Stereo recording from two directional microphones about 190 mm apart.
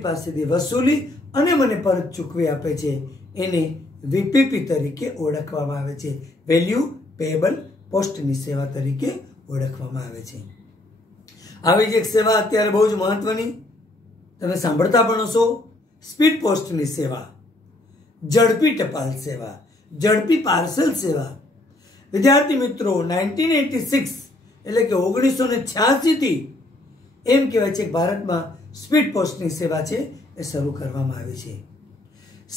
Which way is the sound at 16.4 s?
20° left (ahead or behind).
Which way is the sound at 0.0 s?
20° left (ahead or behind).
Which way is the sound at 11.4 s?
20° left (ahead or behind).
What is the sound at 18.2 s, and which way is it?
Speech, 20° left (ahead or behind).